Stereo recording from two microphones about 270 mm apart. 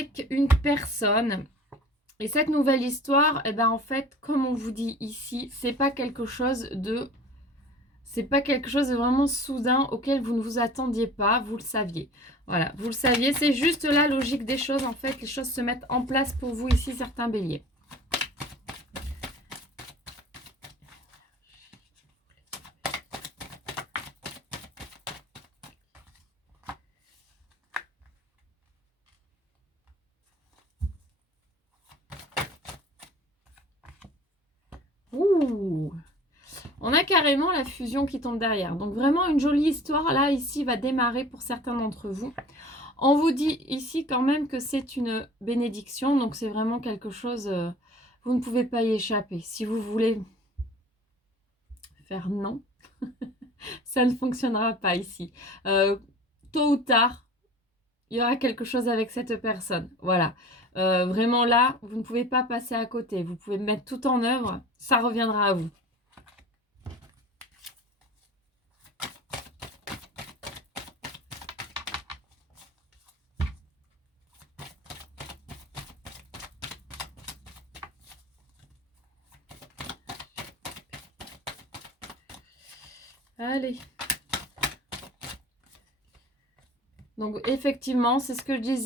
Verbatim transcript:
avec une personne. Et cette nouvelle histoire, eh ben en fait, comme on vous dit ici, c'est pas quelque chose de... C'est pas quelque chose de vraiment soudain auquel vous ne vous attendiez pas, vous le saviez. Voilà, vous le saviez, c'est juste la logique des choses. En fait, les choses se mettent en place pour vous ici, certains béliers. Ouh! On a carrément la fusion qui tombe derrière. Donc vraiment une jolie histoire là ici va démarrer pour certains d'entre vous. On vous dit ici quand même que c'est une bénédiction. Donc c'est vraiment quelque chose, euh, vous ne pouvez pas y échapper. Si vous voulez faire non, ça ne fonctionnera pas ici. Euh, tôt ou tard, il y aura quelque chose avec cette personne. Voilà. Euh, vraiment là, vous ne pouvez pas passer à côté. Vous pouvez mettre tout en œuvre. Ça reviendra à vous. Allez. Donc effectivement, c'est ce que je disais.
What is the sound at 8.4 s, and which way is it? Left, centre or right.
A woman's voice, centre.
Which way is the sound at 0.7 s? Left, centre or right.
Centre.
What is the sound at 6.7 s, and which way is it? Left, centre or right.
Speech, left.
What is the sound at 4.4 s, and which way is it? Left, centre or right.
A woman's voice, centre.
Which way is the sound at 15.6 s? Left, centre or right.
Centre.